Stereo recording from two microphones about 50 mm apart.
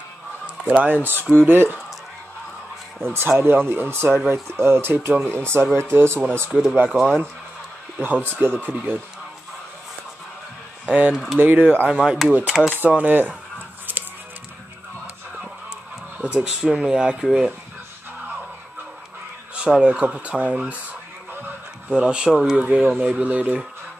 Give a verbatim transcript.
that I unscrewed it and tied it on the inside right, uh, taped it on the inside right there, so when I screwed it back on, it holds together pretty good. And later I might do a test on it. It's extremely accurate. Shot it a couple times, but I'll show you a video maybe later.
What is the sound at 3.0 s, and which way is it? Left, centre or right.
Speech, right.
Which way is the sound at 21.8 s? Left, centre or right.
Right.